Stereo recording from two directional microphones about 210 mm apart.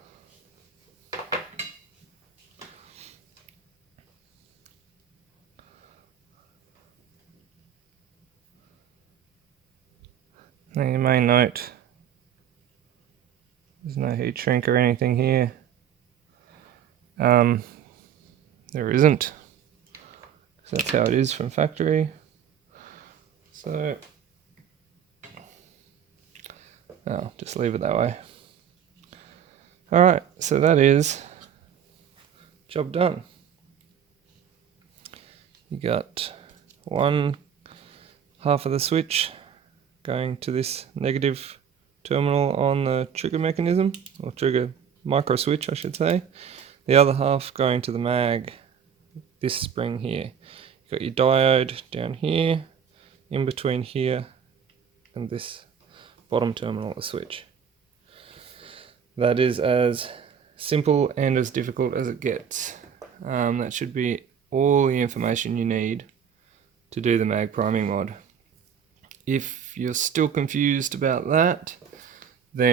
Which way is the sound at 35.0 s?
30° right (ahead or behind).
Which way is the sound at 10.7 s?
40° right (ahead or behind).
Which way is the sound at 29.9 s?
35° right (ahead or behind).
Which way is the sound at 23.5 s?
40° right (ahead or behind).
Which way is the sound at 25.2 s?
35° right (ahead or behind).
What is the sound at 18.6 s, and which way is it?
Speech, 40° right (ahead or behind).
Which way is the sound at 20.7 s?
35° right (ahead or behind).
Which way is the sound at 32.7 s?
25° right (ahead or behind).